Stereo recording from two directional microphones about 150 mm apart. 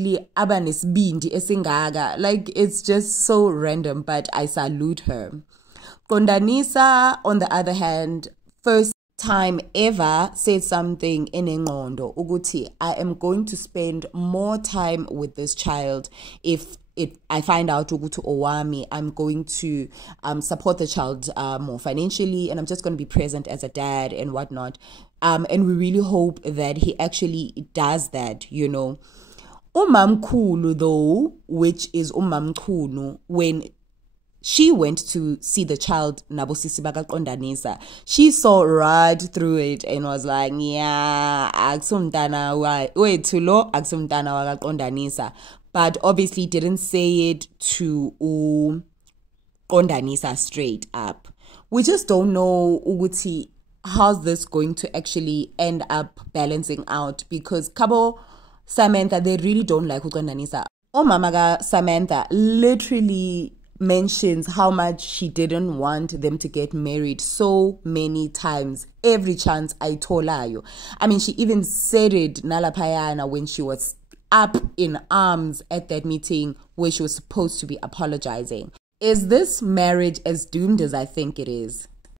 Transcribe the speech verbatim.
abanesibindi esingaka. Like, it's just so random, but I salute her. Qondanisa, on the other hand, first time ever said something in engqondo ukuthi I am going to spend more time with this child if If I find out ukuthi owami, I'm going to um, support the child uh, more financially, and I'm just going to be present as a dad and whatnot. Um, and we really hope that he actually does that, you know. Umamkhulu, though, which is umamkhulu, when she went to see the child, Nabosisi Qondanisa, she saw right through it and was like, yeah, aksumtana wa wait to lo aksumtana wa Qondanisa. But obviously didn't say it to uh, Qondanisa straight up. We just don't know Uguti how's this going to actually end up balancing out, because Kabo Samantha, they really don't like Qondanisa. Oh mamaga Samantha literally mentions how much she didn't want them to get married so many times, every chance I told her. I mean, she even said it Nalapayana when she was up in arms at that meeting where she was supposed to be apologizing. Is this marriage as doomed as I think it is?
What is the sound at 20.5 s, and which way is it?
Speech, 25° right (ahead or behind).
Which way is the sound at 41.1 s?
35° right (ahead or behind).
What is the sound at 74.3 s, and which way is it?
Speech, 35° right (ahead or behind).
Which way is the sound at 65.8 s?
20° right (ahead or behind).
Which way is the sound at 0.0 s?
25° right (ahead or behind).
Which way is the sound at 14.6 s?
30° right (ahead or behind).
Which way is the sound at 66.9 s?
30° right (ahead or behind).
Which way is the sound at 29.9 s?
20° right (ahead or behind).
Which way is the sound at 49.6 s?
45° right (ahead or behind).